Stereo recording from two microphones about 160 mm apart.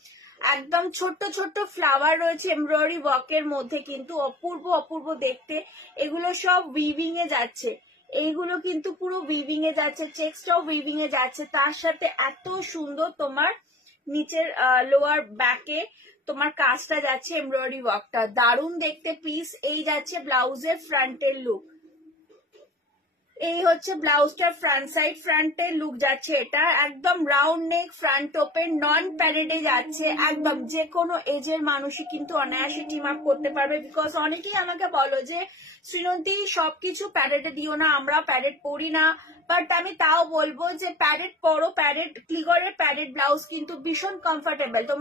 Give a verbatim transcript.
একদম ছোট্ট ছোট্ট ফ্লাওয়ার রয়েছে এমব্রয়ডারি ওয়ার্কের মধ্যে, কিন্তু অপূর্ব অপূর্ব দেখতে। এগুলো সব উইভিং এ যাচ্ছে, এইগুলো কিন্তু পুরো উইভিং এ যাচ্ছে, চেক্সটাও উইভিং এ যাচ্ছে। তার সাথে এত সুন্দর তোমার নিচের লোয়ার ব্যাকে তোমার কাজটা যাচ্ছে, এমব্রয়ডারি ওয়ার্কটা দারুণ দেখতে পিস। এই যাচ্ছে ব্লাউজের ফ্রন্টের লুক, এই হচ্ছে ব্লাউজটার ফ্রন্ট সাইড, ফ্রন্টের লুক যাচ্ছে এটা। একদম রাউন্ড নেক, ফ্রন্ট ওপেন, নন প্যানেডে যাচ্ছে। একদম যে কোনো এজের মানুষই কিন্তু অনায়াসে টিম আপ করতে পারবে। বিকজ অনেকেই আমাকে বলো যে শ্রীনন্দী সবকিছু প্যাডেটে দিও না, আমরা প্যাডেট পরি না। বাট আমি তাও বলবো যে প্যাডেট পরো, প্যাডেট ক্লিগরের প্যাডেট ব্লাউজ কিন্তু ভীষণ কমফোর্টেবল।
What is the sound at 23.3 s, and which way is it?
A woman's voice, 20° right (ahead or behind).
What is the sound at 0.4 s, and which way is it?
A woman's voice, 20° right (ahead or behind).